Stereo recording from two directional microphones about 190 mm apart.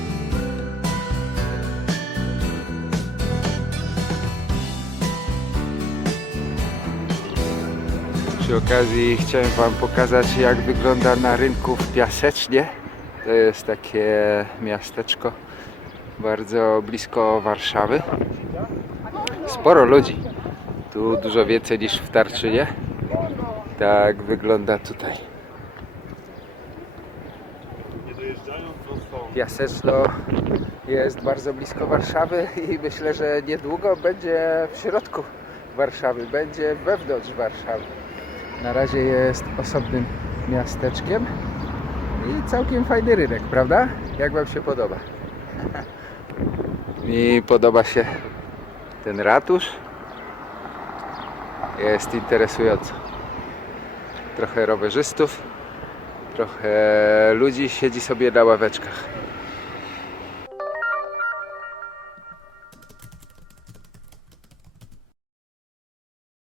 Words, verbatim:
Przy okazji chciałem wam pokazać, jak wygląda na rynku w Piasecznie. To jest takie miasteczko bardzo blisko Warszawy. Sporo ludzi. Tu dużo więcej niż w Tarczynie. Tak wygląda tutaj. Piaseczno jest bardzo blisko Warszawy i myślę, że niedługo będzie w środku Warszawy, będzie wewnątrz Warszawy. Na razie jest osobnym miasteczkiem i całkiem fajny rynek, prawda? Jak wam się podoba? Mi podoba się ten ratusz. Jest interesująco. Trochę rowerzystów, trochę ludzi siedzi sobie na ławeczkach.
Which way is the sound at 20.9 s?
15° right (ahead or behind).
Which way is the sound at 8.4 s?
Centre (ahead or behind).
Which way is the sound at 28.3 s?
40° right (ahead or behind).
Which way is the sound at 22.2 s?
5° right (ahead or behind).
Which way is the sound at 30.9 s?
20° left (ahead or behind).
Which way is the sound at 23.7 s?
10° right (ahead or behind).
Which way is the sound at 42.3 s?
15° left (ahead or behind).